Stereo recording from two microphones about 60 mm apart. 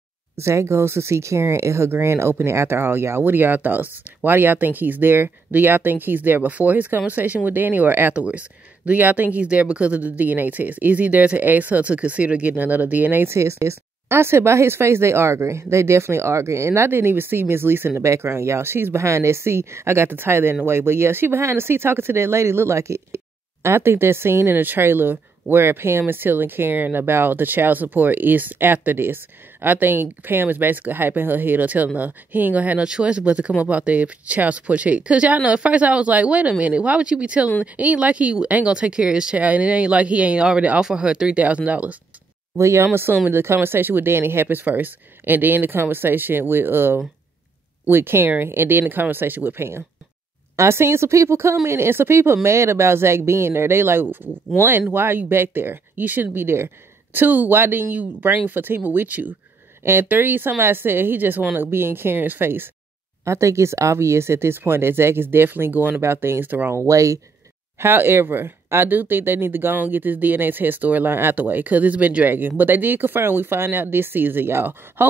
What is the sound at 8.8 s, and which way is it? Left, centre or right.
Speech, right.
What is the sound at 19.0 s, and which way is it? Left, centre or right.
Speech, right.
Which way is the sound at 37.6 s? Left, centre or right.
Right.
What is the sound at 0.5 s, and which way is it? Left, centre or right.
Speech, right.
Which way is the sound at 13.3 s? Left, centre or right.
Right.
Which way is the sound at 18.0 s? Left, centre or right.
Right.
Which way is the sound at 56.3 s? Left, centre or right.
Right.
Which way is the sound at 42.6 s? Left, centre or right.
Right.